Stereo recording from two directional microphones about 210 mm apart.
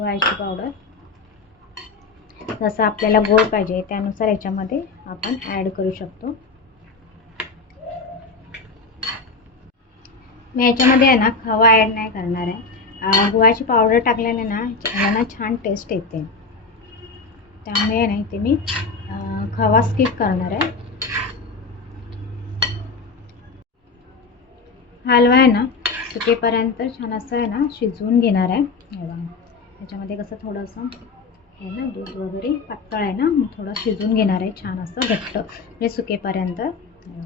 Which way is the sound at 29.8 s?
45° left (ahead or behind).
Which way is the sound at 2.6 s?
45° left (ahead or behind).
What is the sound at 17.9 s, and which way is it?
A woman's voice, 45° left (ahead or behind).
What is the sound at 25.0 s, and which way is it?
A woman's voice, 50° left (ahead or behind).